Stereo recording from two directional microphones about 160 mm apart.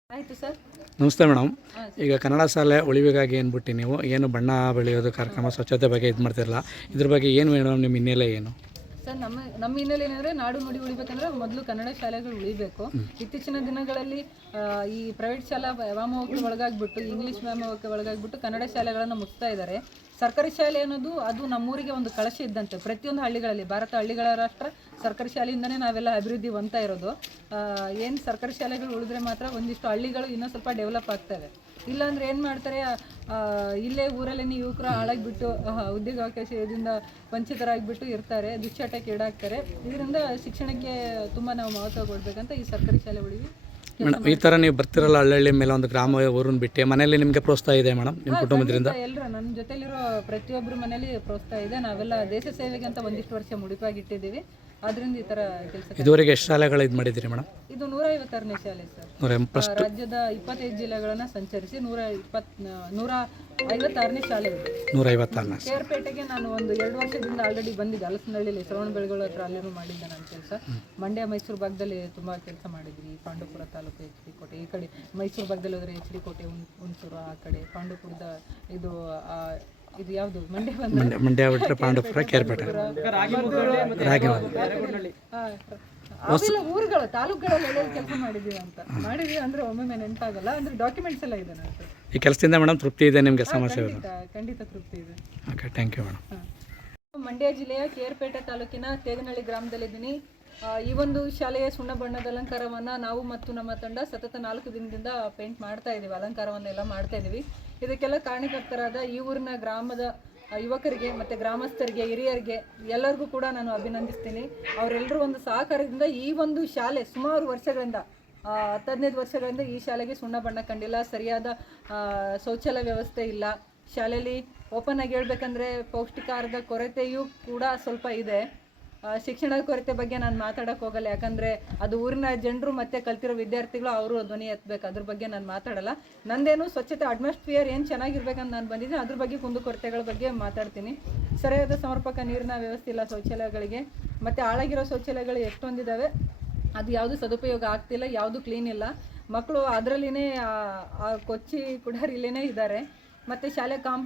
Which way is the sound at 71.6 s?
Centre (ahead or behind).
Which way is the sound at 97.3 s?
Centre (ahead or behind).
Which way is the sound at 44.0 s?
Centre (ahead or behind).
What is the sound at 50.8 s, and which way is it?
A man's voice, centre (ahead or behind).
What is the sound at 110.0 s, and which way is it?
A woman's voice, centre (ahead or behind).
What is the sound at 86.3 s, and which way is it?
Speech, centre (ahead or behind).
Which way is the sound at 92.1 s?
Centre (ahead or behind).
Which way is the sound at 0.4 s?
Centre (ahead or behind).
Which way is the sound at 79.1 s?
5° right (ahead or behind).